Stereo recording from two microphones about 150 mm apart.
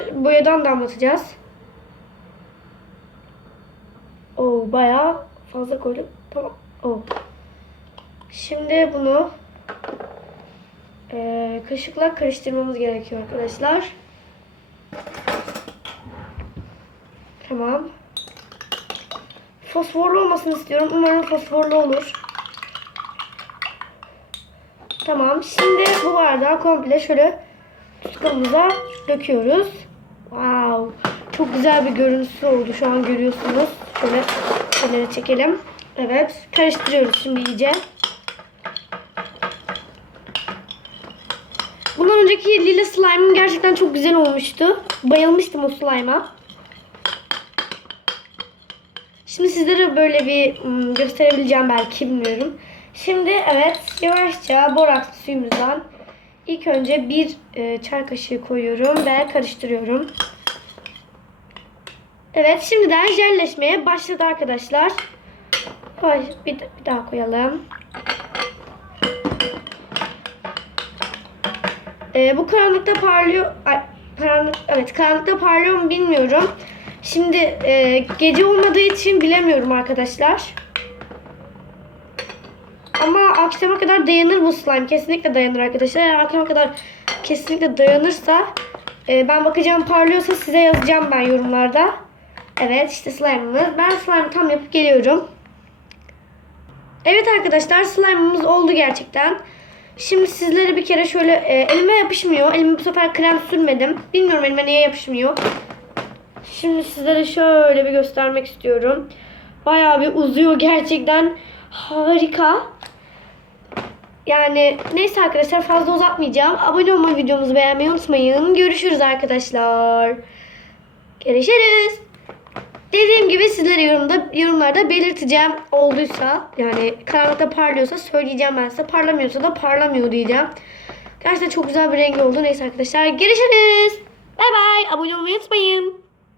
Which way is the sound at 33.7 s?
20° left (ahead or behind).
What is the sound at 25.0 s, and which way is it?
Speech, 60° left (ahead or behind).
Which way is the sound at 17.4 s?
60° left (ahead or behind).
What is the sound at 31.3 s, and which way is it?
Speech, 55° left (ahead or behind).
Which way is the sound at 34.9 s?
60° left (ahead or behind).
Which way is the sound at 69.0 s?
15° left (ahead or behind).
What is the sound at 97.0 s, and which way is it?
A woman's voice, 60° left (ahead or behind).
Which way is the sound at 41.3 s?
20° left (ahead or behind).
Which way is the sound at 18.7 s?
15° left (ahead or behind).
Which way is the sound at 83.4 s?
55° left (ahead or behind).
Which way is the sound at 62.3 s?
55° left (ahead or behind).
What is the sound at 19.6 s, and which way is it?
Speech, 60° left (ahead or behind).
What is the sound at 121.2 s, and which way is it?
Speech, 55° left (ahead or behind).